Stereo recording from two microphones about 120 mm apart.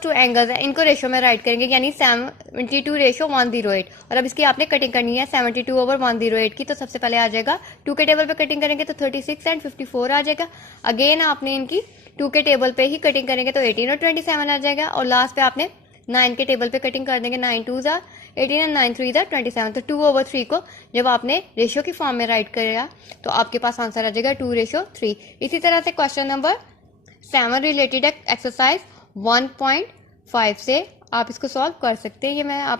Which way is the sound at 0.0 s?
20° left (ahead or behind).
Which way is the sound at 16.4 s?
20° left (ahead or behind).